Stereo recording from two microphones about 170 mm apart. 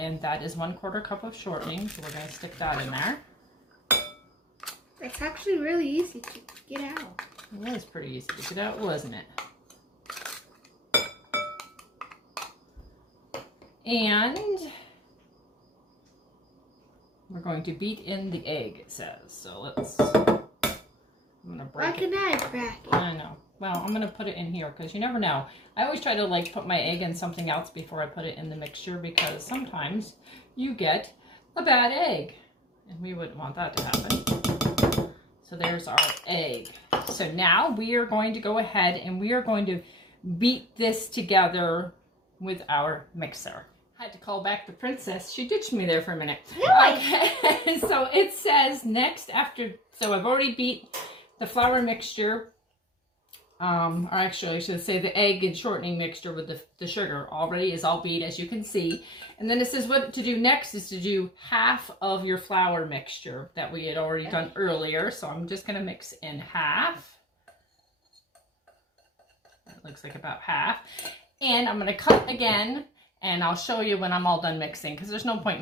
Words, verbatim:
And that is one quarter cup of shortening, so we're going to stick that in there. It's actually really easy to get out. It was pretty easy to get out, wasn't it? And we're going to beat in the egg, it says. So let's, I'm going to break like it. Like an egg bracket. I know. Well, I'm going to put it in here because you never know. I always try to like put my egg in something else before I put it in the mixture because sometimes you get a bad egg. And we wouldn't want that to happen. So there's our egg. So now we are going to go ahead and we are going to beat this together with our mixer. I had to call back the princess. She ditched me there for a minute. Really? Okay. So it says next after, so I've already beat the flour mixture. Um, or actually, I should say the egg and shortening mixture with the, the sugar already is all beat, as you can see. And then it says what to do next is to do half of your flour mixture that we had already done earlier. So I'm just going to mix in half. That looks like about half. And I'm going to cut again, and I'll show you when I'm all done mixing, because there's no point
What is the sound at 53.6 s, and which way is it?
Speech, 30° left (ahead or behind).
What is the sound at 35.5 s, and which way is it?
Cutlery, 30° left (ahead or behind).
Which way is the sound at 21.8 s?
10° right (ahead or behind).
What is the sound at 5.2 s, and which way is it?
Speech, 10° right (ahead or behind).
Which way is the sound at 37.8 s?
25° left (ahead or behind).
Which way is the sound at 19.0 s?
25° left (ahead or behind).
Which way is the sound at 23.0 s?
30° left (ahead or behind).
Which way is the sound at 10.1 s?
Centre (ahead or behind).